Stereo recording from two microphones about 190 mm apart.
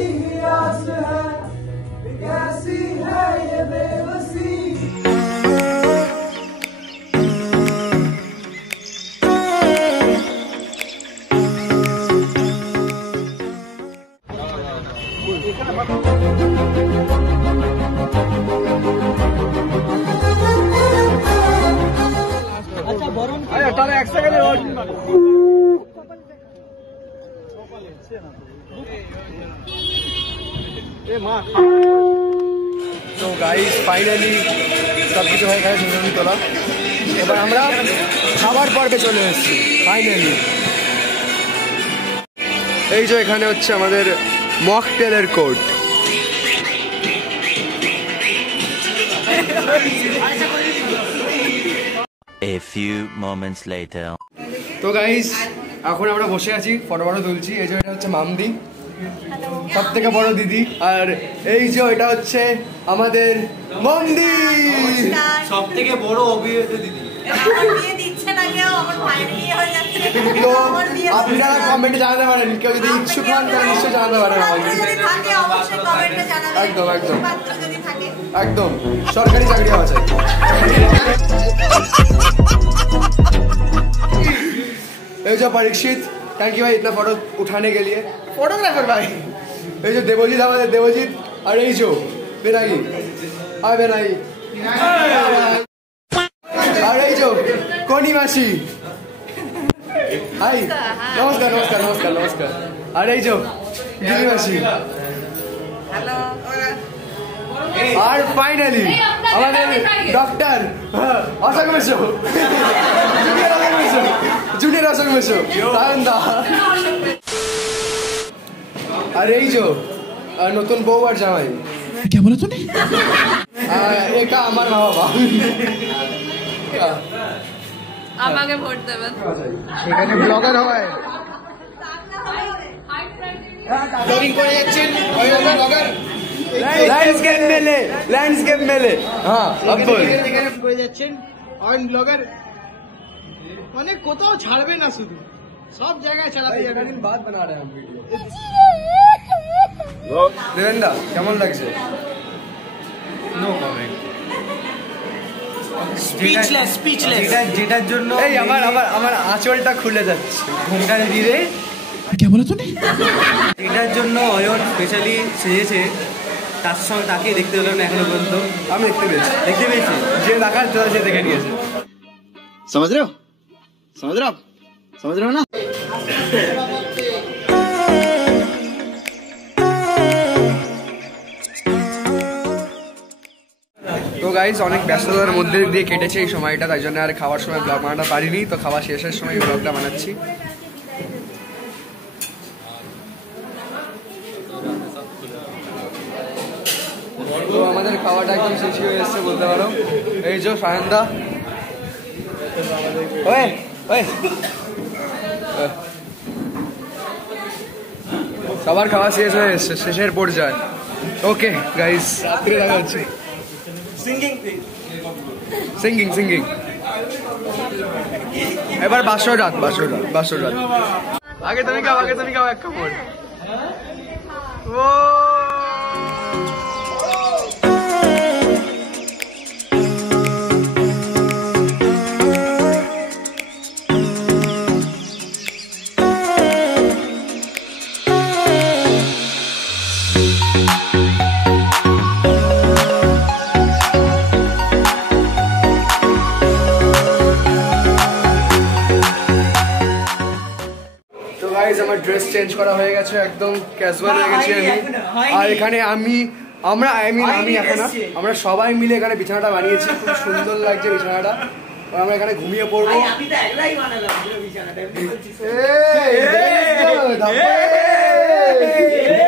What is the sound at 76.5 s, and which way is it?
A man's voice, 15° right (ahead or behind).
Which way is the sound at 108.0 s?
10° right (ahead or behind).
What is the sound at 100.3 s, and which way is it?
A woman's voice, 20° right (ahead or behind).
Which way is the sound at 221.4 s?
5° right (ahead or behind).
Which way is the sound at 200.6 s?
15° left (ahead or behind).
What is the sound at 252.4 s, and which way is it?
A man's voice, 10° right (ahead or behind).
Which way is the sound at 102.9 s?
10° right (ahead or behind).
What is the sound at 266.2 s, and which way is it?
Speech, 20° left (ahead or behind).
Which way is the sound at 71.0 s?
20° right (ahead or behind).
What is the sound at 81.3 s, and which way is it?
Music, centre (ahead or behind).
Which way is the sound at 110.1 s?
15° right (ahead or behind).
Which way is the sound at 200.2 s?
Centre (ahead or behind).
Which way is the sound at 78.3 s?
20° right (ahead or behind).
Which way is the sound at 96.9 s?
20° right (ahead or behind).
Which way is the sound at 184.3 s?
5° left (ahead or behind).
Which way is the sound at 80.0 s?
Centre (ahead or behind).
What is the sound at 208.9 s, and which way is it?
A man's voice, 10° left (ahead or behind).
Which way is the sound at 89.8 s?
15° right (ahead or behind).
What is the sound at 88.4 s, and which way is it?
Speech, 5° left (ahead or behind).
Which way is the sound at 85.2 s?
20° right (ahead or behind).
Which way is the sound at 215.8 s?
Centre (ahead or behind).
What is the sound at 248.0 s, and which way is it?
Music, centre (ahead or behind).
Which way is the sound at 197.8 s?
20° right (ahead or behind).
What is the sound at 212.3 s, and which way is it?
A man's voice, 40° left (ahead or behind).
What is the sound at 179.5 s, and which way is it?
Music, centre (ahead or behind).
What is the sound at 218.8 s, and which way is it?
A man's voice, centre (ahead or behind).